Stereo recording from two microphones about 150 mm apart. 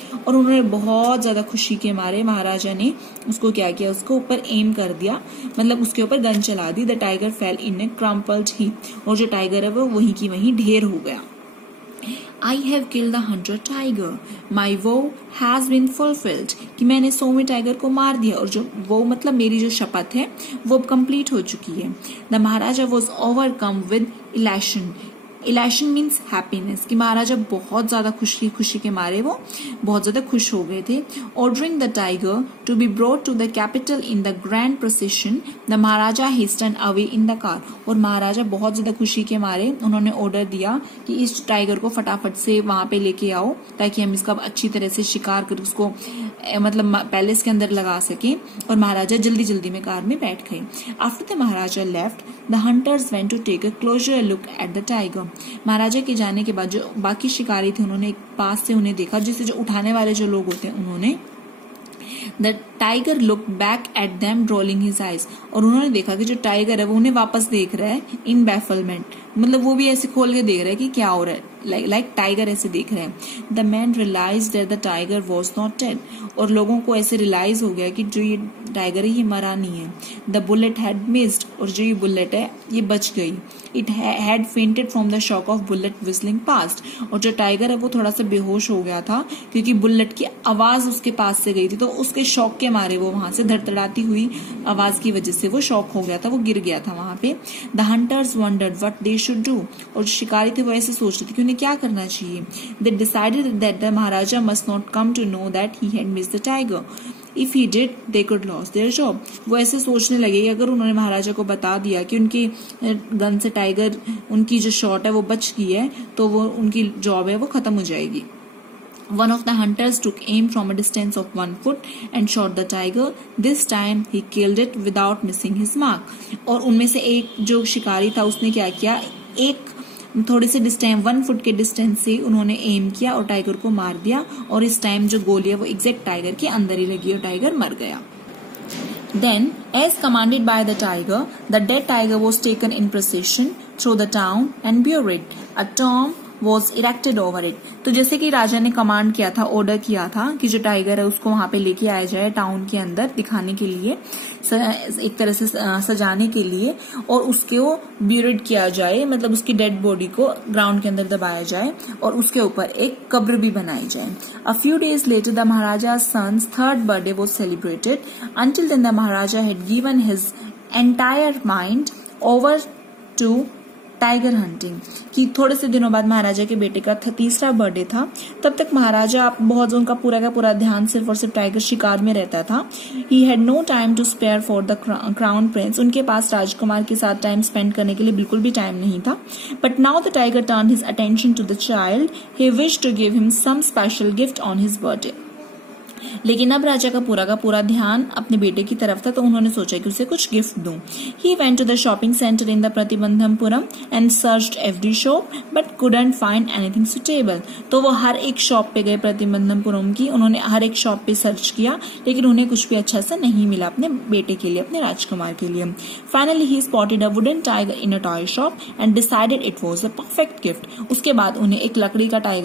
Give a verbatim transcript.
और उन्होंने बहुत ज्यादा खुशी के मारे महाराजा ने उसको क्या किया, उसको ऊपर एम कर दिया, मतलब उसके ऊपर गन चला दी। The tiger fail in A crumpled heap, और जो टाइगर है वो वहीं की वहीं ढेर हो गया। I have killed the hundred tiger. My vow has been fulfilled. कि मैंने सौवें टाइगर को मार दिया, और जो वो मतलब मेरी जो शपथ है वो अब कंप्लीट हो चुकी है। The Maharaja was overcome with elation. Elation means happiness. कि महाराजा बहुत ज्यादा खुशी खुशी के मारे वो बहुत ज्यादा खुश हो गए थे। Ordering the tiger to be brought to the capital in the grand procession, the Maharaja hastened away in the car. और महाराजा बहुत ज्यादा खुशी के मारे उन्होंने ऑर्डर दिया कि इस टाइगर को फटाफट से वहां पे लेके आओ, ताकि हम इसका अच्छी तरह से शिकार कर उसको मतलब पैलेस के अंदर लगा सके। और महाराजा जल्दी जल्दी में कार में बैठ गए। After the Maharaja left, the hunters went to take a closure look at the tiger. महाराजा के जाने के बाद जो बाकी शिकारी थे उन्होंने एक पास से उन्हें देखा, जिसे जो उठाने वाले जो लोग होते हैं उन्होंने। The tiger look back at them rolling his eyes, और उन्होंने देखा कि जो टाइगर है वो उन्हें वापस देख रहा है इन बैफलमेंट, मतलब वो भी ऐसे खोल के देख रहा है कि क्या हो रहा है, लाइक लाइक टाइगर ऐसे देख रहे हैं। The man realise that the tiger was not dead, और लोगों को ऐसे रियलाइज हो गया कि जो ये टाइगर है ये मरा नहीं है। द बुलेट हैड मिस्ड, और जो ये बुलेट है ये बच गई। It had fainted from the shock of bullet whistling past, और जो टाइगर है वो थोड़ा सा बेहोश हो गया था क्योंकि बुलेट की आवाज उसके पास से गई थी, तो उसके शॉक के मारे वो वहां से धड़धड़ाती हुई आवाज की वजह से वो शॉक हो गया था, वो गिर गया था वहां पे। The hunters wandered what they should do, और जो शिकारी थे वो ऐसे सोच रहे थे कि उन्हें क्या करना चाहिए। They decided that the Maharaja must not come to know that he had missed the tiger. If he did they could loss their job. वो ऐसे सोचने लगे कि अगर उन्होंने महाराजा को बता दिया कि उनकी गन से टाइगर उनकी जो शॉट है वो बच गई है, तो वो उनकी जॉब है वो खत्म हो जाएगी। One of the hunters took aim from a distance of one foot and shot the tiger. This time he killed it without missing his mark. और उनमें से एक जो शिकारी था उसने क्या किया, एक थोड़े से डिस्टेंस वन फुट के डिस्टेंस से उन्होंने एम किया और टाइगर को मार दिया, और इस टाइम जो गोली है वो एग्जैक्ट टाइगर के अंदर ही लगी और टाइगर मर गया। Then, as commanded by the tiger, the dead tiger was taken in procession through the town and buried. A tomb was erected over it. तो जैसे कि राजा ने कमांड किया था, ऑर्डर किया था कि जो टाइगर है उसको वहां पे लेके आया जाए टाउन के अंदर दिखाने के लिए, एक तरह से सजाने के लिए, और उसके वो ब्यूरिड किया जाए, मतलब उसकी डेड बॉडी को ग्राउंड के अंदर दबाया जाए और उसके ऊपर एक कब्र भी बनाई जाए। A few days later the Maharaja sons third birthday was celebrated. Until then the Maharaja had given his entire mind over to tiger hunting. कि थोड़े से दिनों बाद महाराजा के बेटे का तीसरा बर्थडे था, तब तक महाराजा बहुत उनका पूरा का पूरा ध्यान सिर्फ और सिर्फ टाइगर शिकार में रहता था। He had no time to spare for the crown Prince. उनके पास राजकुमार के साथ टाइम स्पेंड करने के लिए बिल्कुल भी टाइम नहीं था। But now the tiger turn his attention to the child. He wish to give him some special gift on his birthday. लेकिन अब राजा का पूरा का पूरा ध्यान अपने बेटे की तरफ था, तो उन्होंने सोचा कि उसे कुछ गिफ्ट दूं। He went to the shopping center in the प्रतिबंधमपुरम and searched every shop but couldn't find anything suitable. तो वो हर एक शॉप पे गए प्रतिबंधमपुरम की, उन्होंने हर एक शॉप पे सर्च किया, लेकिन उन्हें कुछ भी अच्छा सा नहीं मिला अपने बेटे के लिए, अपने राजकुमार के लिए। Finally he spotted a wooden tiger in a toy shop and decided it was a perfect gift. उसके बाद उन्हें एक लकड़ी का टाइगर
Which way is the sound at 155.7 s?
20° right (ahead or behind).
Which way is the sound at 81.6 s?
50° right (ahead or behind).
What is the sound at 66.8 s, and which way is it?
A woman's voice, 40° right (ahead or behind).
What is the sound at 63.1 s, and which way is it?
A woman's voice, 40° right (ahead or behind).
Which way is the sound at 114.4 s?
40° right (ahead or behind).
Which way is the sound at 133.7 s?
45° right (ahead or behind).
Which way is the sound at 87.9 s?
45° right (ahead or behind).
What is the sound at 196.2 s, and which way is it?
A woman's voice, 45° right (ahead or behind).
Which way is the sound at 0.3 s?
45° right (ahead or behind).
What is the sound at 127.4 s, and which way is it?
A woman's voice, 45° right (ahead or behind).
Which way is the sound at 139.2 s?
30° right (ahead or behind).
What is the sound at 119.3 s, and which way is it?
A woman's voice, 40° right (ahead or behind).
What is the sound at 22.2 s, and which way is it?
A woman's voice, 35° right (ahead or behind).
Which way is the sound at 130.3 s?
45° right (ahead or behind).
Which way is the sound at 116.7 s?
40° right (ahead or behind).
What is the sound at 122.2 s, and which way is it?
A woman's voice, 40° right (ahead or behind).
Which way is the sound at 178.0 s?
45° right (ahead or behind).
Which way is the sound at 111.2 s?
40° right (ahead or behind).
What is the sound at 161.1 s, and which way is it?
A woman's voice, 25° right (ahead or behind).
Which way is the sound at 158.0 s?
35° right (ahead or behind).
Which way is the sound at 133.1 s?
40° right (ahead or behind).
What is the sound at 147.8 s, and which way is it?
A woman's voice, 10° right (ahead or behind).